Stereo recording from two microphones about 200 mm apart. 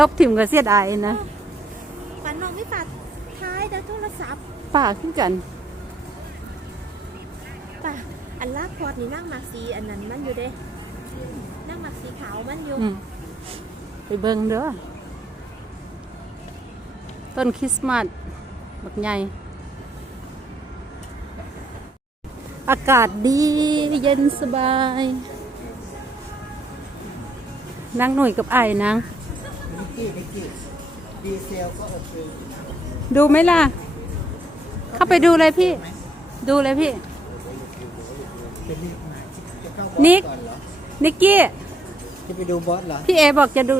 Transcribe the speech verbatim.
ลบถิ่มก็เสียดายนะปันน้องไม่ฝากท้ายแต่โทรศัพท์ป่าขึ้นกันป่าอันลากคอร์ดนี่นั่งมาสีอันนั้นมันอยู่เด้นั่งมาสีขาวมันอยู่ไปเบิ่งเด้อต้นคริสต์มาสบักใหญ่อากาศดีเย็นสบายนั่งหน่อยกับไอ้นางดูไหมล่ะเข้าไปดูเลยพี่ดูเลยพี่นิกนิกกี้จะไปดูบอสเหรอพี่เอบอกจะดู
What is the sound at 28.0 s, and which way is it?
Speech, 10° right (ahead or behind).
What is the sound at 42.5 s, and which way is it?
Speech, 30° left (ahead or behind).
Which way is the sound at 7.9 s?
40° right (ahead or behind).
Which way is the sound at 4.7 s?
20° right (ahead or behind).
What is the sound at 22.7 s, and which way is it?
Speech, 15° right (ahead or behind).